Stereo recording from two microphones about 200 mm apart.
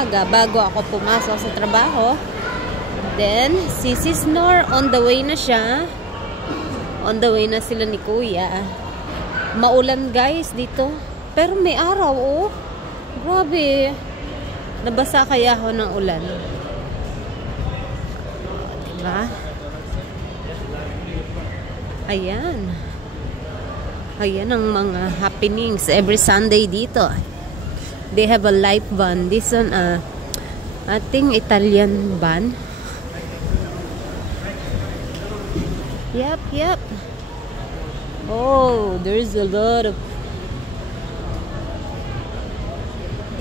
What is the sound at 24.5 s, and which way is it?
Speech, 70° right (ahead or behind).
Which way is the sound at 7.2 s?
60° right (ahead or behind).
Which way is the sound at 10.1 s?
60° right (ahead or behind).